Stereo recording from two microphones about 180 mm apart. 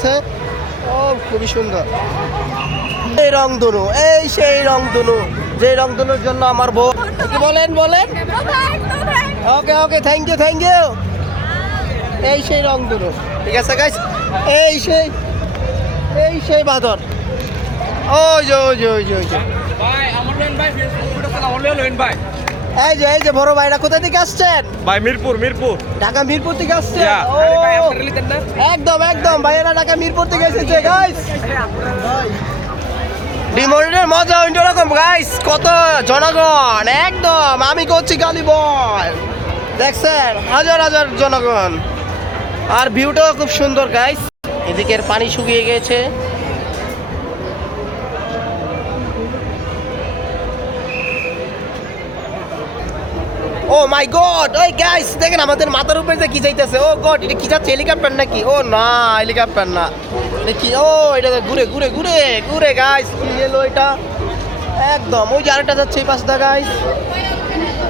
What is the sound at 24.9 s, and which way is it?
A man's voice, 5° left (ahead or behind).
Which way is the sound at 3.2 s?
15° right (ahead or behind).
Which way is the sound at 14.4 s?
45° left (ahead or behind).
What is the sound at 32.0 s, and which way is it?
Speech, 30° left (ahead or behind).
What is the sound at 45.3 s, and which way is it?
Speech, 10° right (ahead or behind).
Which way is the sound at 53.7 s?
5° right (ahead or behind).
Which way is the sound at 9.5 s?
30° right (ahead or behind).